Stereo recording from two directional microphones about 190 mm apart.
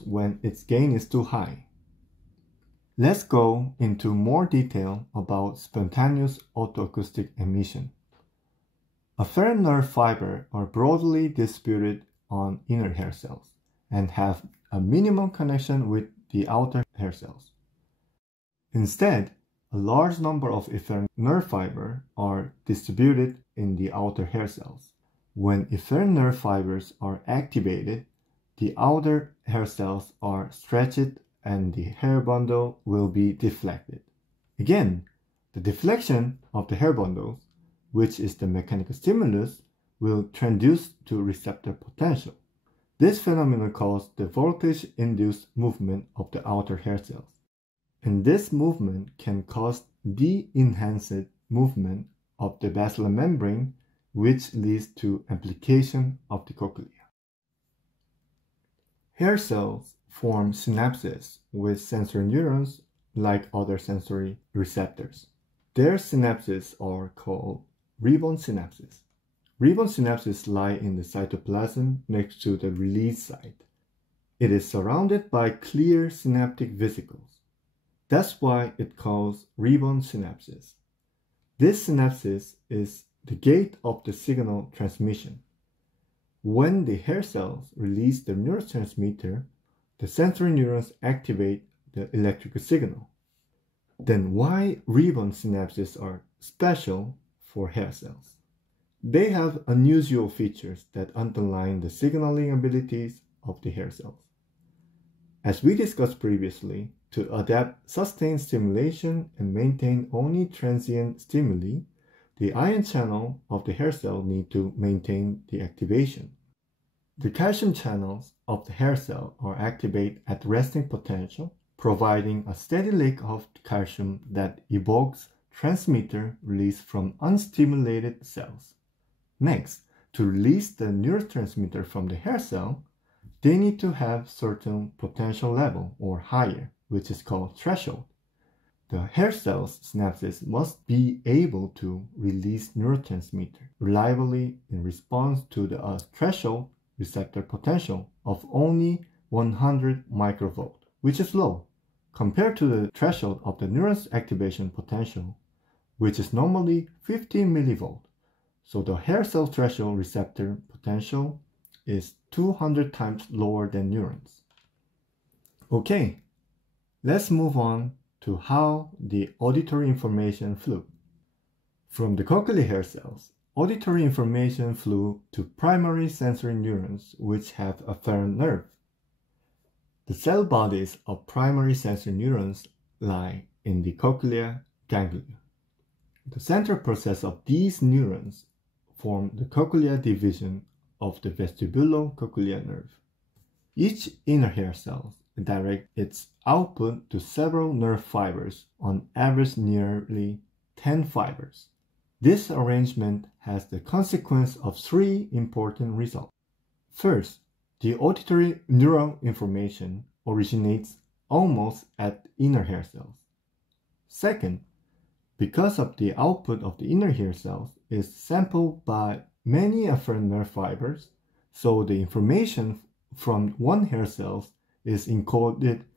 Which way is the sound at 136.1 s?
30° left (ahead or behind).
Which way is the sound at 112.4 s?
30° left (ahead or behind).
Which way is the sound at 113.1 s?
30° left (ahead or behind).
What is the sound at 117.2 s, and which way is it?
Speech, 30° left (ahead or behind).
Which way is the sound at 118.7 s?
30° left (ahead or behind).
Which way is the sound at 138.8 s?
30° left (ahead or behind).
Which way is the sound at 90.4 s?
30° left (ahead or behind).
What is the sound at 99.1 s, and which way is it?
Speech, 30° left (ahead or behind).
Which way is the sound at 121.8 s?
30° left (ahead or behind).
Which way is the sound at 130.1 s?
30° left (ahead or behind).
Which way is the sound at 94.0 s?
35° left (ahead or behind).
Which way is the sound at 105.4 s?
30° left (ahead or behind).